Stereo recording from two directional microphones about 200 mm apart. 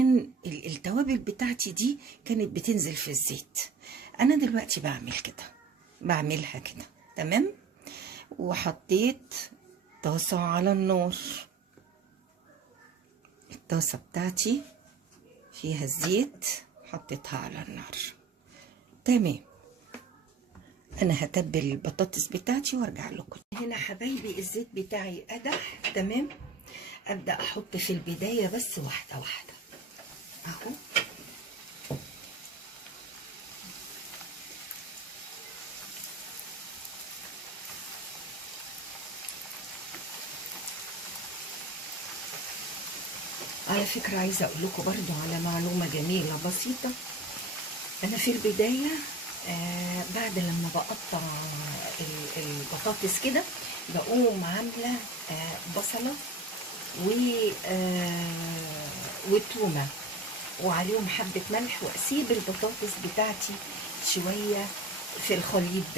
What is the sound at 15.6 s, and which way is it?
Speech, 55° right (ahead or behind).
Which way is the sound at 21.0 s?
50° right (ahead or behind).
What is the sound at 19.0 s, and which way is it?
Speech, 50° right (ahead or behind).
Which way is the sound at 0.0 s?
45° right (ahead or behind).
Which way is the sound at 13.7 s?
55° right (ahead or behind).